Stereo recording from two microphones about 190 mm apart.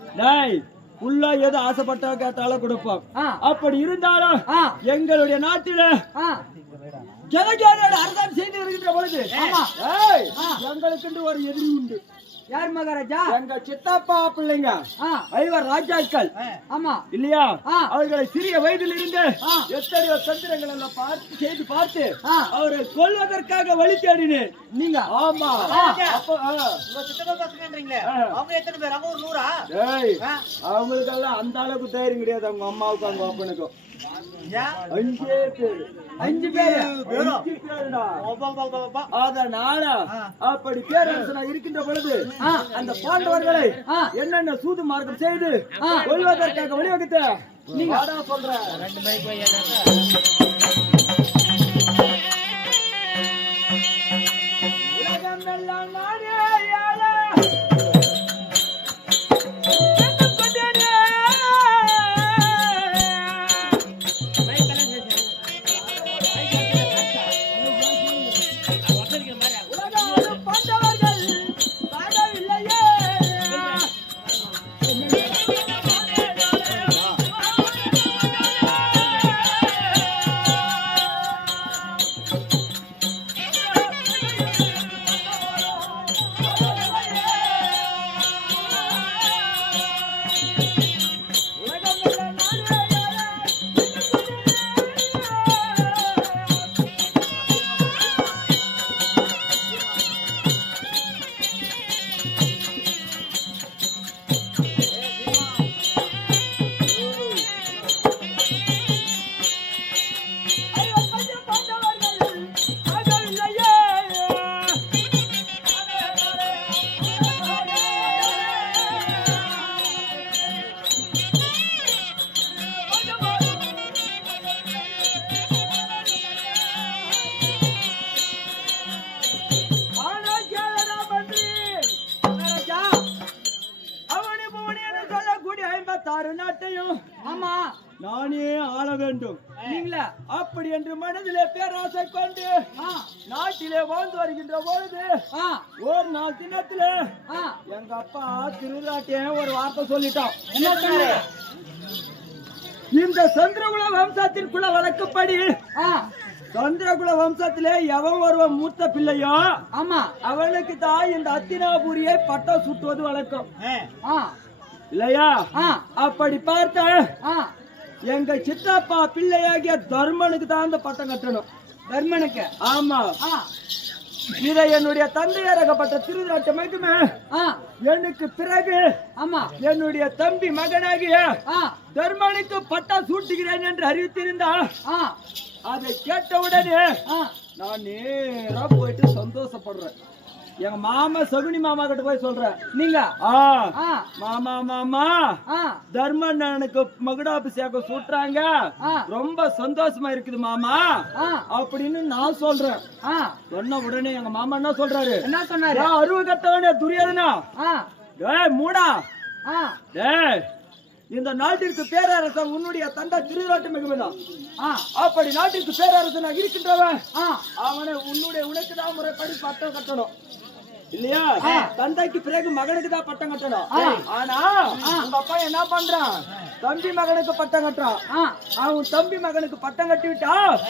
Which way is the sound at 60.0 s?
Centre (ahead or behind).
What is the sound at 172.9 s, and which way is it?
A man's voice, 20° left (ahead or behind).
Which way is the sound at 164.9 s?
15° left (ahead or behind).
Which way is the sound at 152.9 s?
15° left (ahead or behind).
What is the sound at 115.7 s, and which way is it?
Music, 5° left (ahead or behind).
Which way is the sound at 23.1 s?
40° left (ahead or behind).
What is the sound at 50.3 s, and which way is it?
Music, centre (ahead or behind).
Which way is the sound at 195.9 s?
10° left (ahead or behind).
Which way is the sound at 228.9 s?
15° right (ahead or behind).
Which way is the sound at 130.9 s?
Centre (ahead or behind).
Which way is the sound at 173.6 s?
25° left (ahead or behind).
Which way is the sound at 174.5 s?
Centre (ahead or behind).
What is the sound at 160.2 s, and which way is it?
A man's voice, 15° left (ahead or behind).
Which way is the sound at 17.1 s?
10° right (ahead or behind).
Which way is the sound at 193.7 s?
20° right (ahead or behind).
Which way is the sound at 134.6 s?
10° left (ahead or behind).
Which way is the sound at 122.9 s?
5° left (ahead or behind).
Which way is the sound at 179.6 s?
10° right (ahead or behind).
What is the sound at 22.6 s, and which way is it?
A man's voice, 40° left (ahead or behind).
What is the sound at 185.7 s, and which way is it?
Speech, 10° right (ahead or behind).